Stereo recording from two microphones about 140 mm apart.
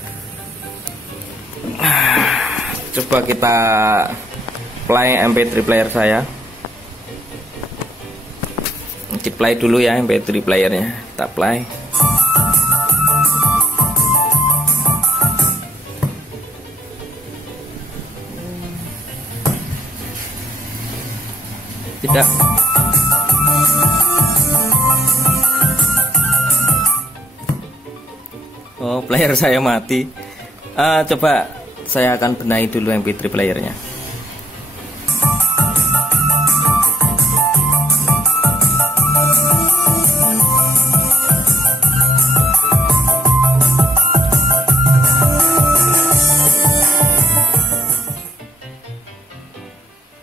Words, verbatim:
Coba kita play M P tiga player saya. Di play dulu ya M P tiga playernya. Kita play. Tidak. Oh, player saya mati. Uh, coba saya akan benahi dulu M P tiga playernya.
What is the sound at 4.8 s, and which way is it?
Speech, 15° right (ahead or behind).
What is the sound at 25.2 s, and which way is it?
Music, centre (ahead or behind).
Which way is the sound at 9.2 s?
Centre (ahead or behind).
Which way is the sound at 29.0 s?
5° left (ahead or behind).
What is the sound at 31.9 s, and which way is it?
Speech, 15° left (ahead or behind).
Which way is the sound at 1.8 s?
Centre (ahead or behind).